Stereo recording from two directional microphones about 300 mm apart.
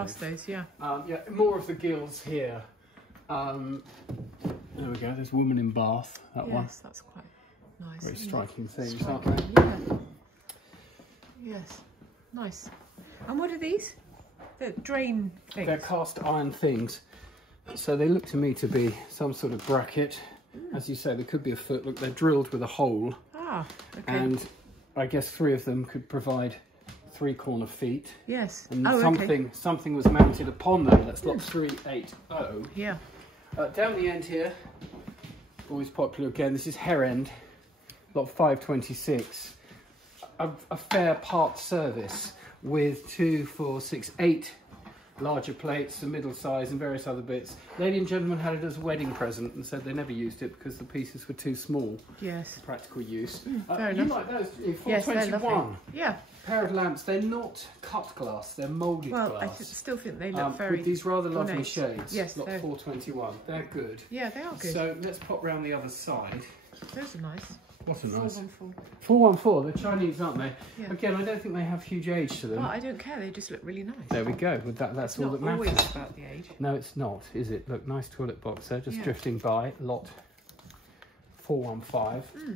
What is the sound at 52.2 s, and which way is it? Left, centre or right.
Speech, centre.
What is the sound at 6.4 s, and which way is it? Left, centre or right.
Speech, centre.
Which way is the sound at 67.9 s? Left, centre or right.
Right.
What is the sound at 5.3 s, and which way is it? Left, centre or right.
Speech, left.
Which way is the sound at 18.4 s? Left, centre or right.
Centre.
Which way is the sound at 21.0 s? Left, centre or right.
Centre.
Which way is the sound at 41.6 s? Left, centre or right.
Centre.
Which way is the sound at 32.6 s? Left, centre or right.
Centre.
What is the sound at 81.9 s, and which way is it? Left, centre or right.
Speech, centre.